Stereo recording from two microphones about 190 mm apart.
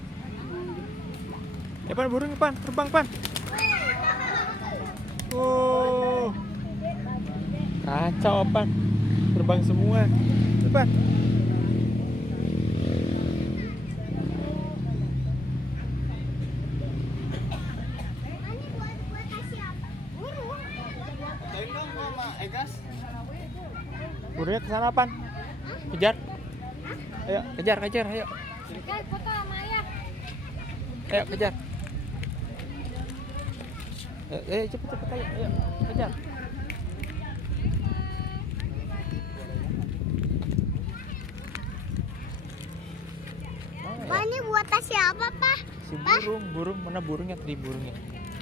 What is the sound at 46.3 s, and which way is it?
Speech, 10° right (ahead or behind).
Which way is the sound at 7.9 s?
5° left (ahead or behind).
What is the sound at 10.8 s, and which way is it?
Speech, 15° right (ahead or behind).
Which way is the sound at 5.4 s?
20° right (ahead or behind).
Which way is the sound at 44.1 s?
25° right (ahead or behind).